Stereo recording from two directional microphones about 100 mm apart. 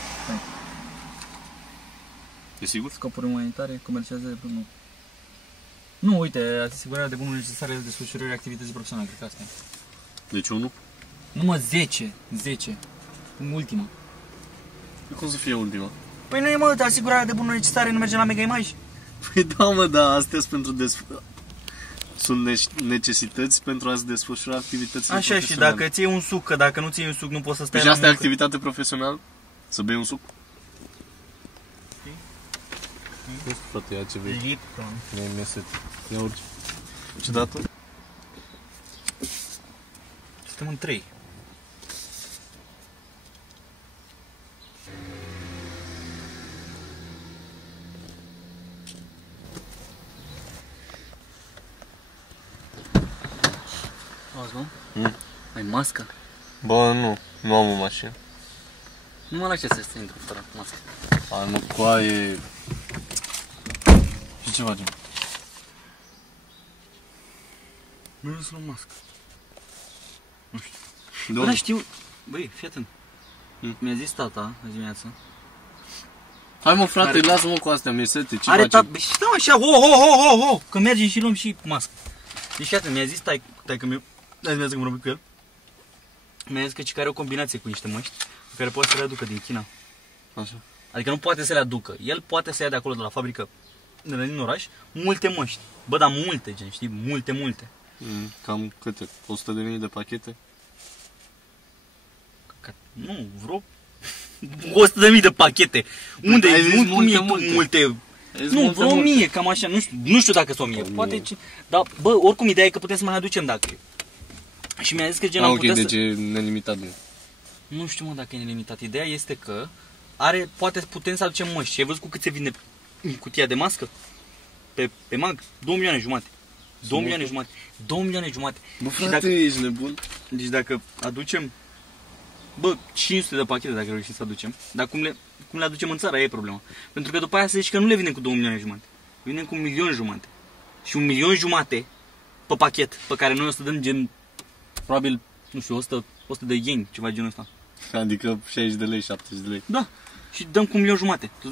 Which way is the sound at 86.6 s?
5° right (ahead or behind).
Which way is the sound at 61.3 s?
35° left (ahead or behind).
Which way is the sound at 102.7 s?
5° right (ahead or behind).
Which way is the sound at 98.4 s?
10° left (ahead or behind).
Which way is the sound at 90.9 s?
5° right (ahead or behind).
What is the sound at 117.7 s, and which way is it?
Speech, 10° right (ahead or behind).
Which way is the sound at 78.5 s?
5° left (ahead or behind).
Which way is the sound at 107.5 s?
5° right (ahead or behind).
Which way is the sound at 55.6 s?
5° left (ahead or behind).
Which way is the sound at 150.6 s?
5° right (ahead or behind).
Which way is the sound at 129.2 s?
15° left (ahead or behind).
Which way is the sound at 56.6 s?
40° left (ahead or behind).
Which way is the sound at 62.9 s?
5° right (ahead or behind).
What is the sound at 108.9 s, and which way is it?
Speech, centre (ahead or behind).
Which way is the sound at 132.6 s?
5° right (ahead or behind).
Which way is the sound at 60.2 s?
10° left (ahead or behind).